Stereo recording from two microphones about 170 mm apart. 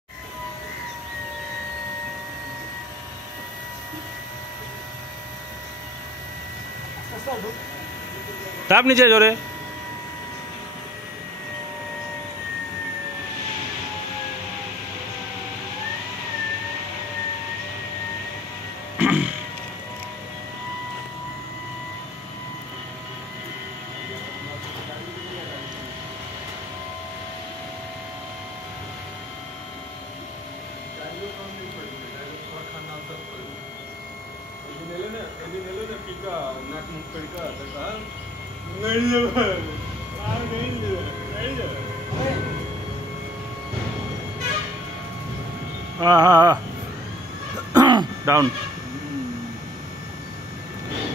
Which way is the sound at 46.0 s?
25° right (ahead or behind).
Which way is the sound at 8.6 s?
20° right (ahead or behind).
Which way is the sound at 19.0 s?
5° right (ahead or behind).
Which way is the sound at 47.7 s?
25° right (ahead or behind).